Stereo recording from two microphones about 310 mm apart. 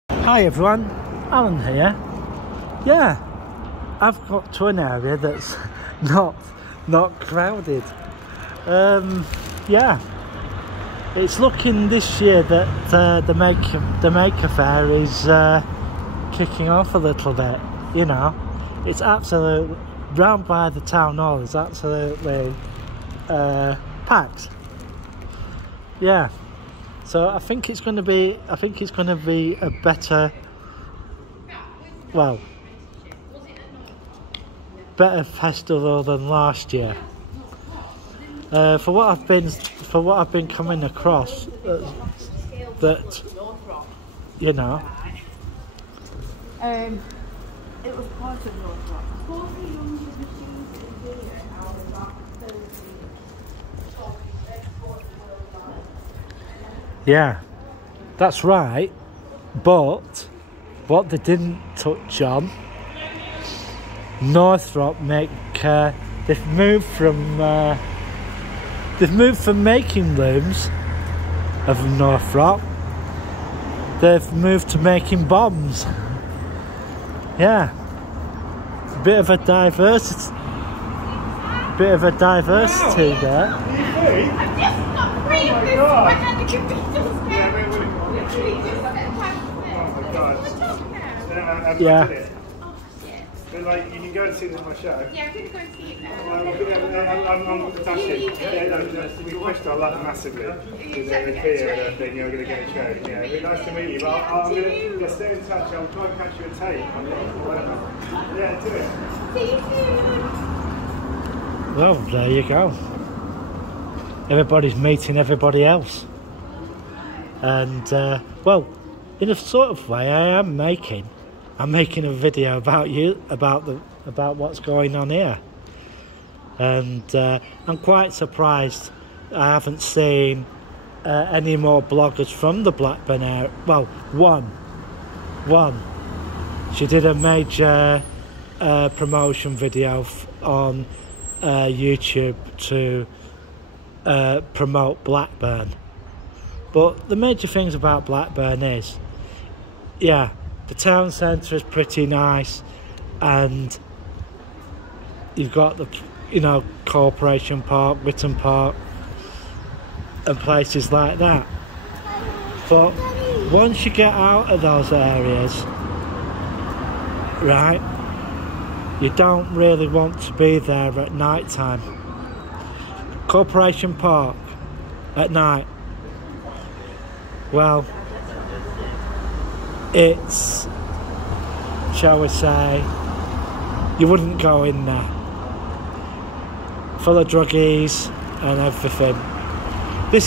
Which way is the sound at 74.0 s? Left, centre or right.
Centre.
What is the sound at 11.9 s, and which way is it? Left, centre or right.
Speech, centre.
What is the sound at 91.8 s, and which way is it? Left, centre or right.
Speech, centre.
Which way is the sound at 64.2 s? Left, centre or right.
Centre.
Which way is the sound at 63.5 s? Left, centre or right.
Centre.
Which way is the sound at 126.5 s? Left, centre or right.
Right.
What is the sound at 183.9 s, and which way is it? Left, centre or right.
Speech, right.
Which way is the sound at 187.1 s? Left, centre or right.
Right.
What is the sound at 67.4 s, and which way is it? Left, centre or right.
Speech, centre.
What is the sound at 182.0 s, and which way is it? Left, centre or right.
Speech, centre.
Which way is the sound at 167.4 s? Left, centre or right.
Right.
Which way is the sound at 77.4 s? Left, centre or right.
Centre.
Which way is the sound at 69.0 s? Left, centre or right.
Centre.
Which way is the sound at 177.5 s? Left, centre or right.
Right.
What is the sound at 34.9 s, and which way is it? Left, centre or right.
Speech, centre.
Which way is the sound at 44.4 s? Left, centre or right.
Centre.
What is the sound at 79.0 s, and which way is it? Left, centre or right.
Speech, centre.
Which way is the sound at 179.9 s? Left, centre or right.
Right.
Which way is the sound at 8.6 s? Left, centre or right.
Centre.